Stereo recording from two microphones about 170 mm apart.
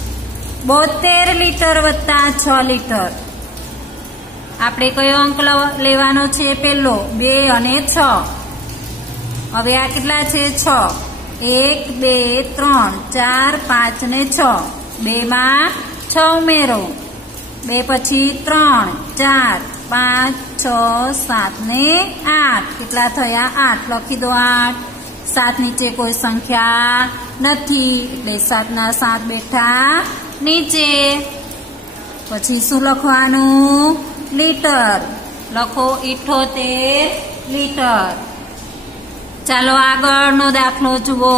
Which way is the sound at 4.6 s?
10° left (ahead or behind).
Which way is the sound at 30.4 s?
5° left (ahead or behind).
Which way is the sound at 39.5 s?
Centre (ahead or behind).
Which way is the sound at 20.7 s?
15° left (ahead or behind).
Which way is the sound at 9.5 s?
15° left (ahead or behind).